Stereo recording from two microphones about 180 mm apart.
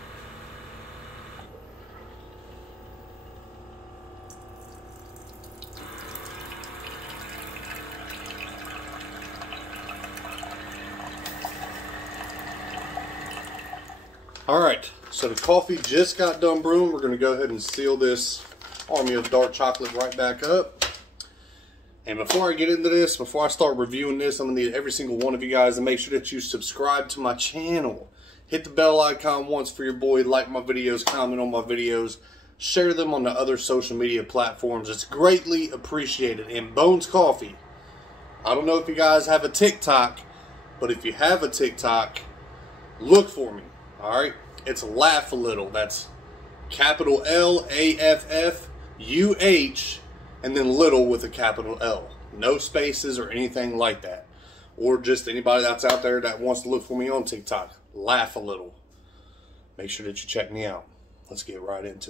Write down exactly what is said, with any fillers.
Alright, so the coffee just got done brewing. We're going to go ahead and seal this Army of Dark Chocolate right back up. And before I get into this, before I start reviewing this, I'm going to need every single one of you guys to make sure that you subscribe to my channel. Hit the bell icon once for your boy, like my videos, comment on my videos, share them on the other social media platforms. It's greatly appreciated. And Bones Coffee, I don't know if you guys have a TikTok, but if you have a TikTok, look for me. Alright, it's Laugh a Little. That's capital L A F F U H and then little with a capital L. No spaces or anything like that. Or just anybody that's out there that wants to look for me on TikTok. Laugh a Little. Make sure that you check me out. Let's get right into it.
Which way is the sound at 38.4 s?
5° right (ahead or behind).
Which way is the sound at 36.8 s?
20° right (ahead or behind).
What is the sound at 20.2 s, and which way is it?
Speech, 20° right (ahead or behind).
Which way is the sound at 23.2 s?
5° right (ahead or behind).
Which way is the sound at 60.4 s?
5° right (ahead or behind).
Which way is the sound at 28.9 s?
5° right (ahead or behind).